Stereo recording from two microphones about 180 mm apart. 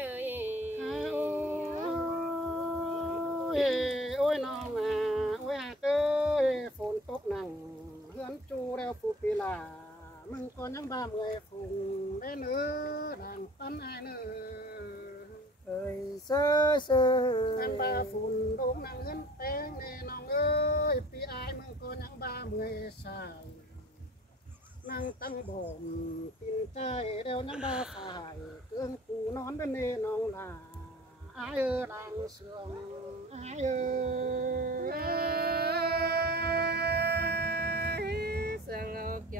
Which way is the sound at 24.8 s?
50° left (ahead or behind).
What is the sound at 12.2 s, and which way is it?
Speech, 50° left (ahead or behind).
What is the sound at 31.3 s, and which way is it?
Speech, 5° right (ahead or behind).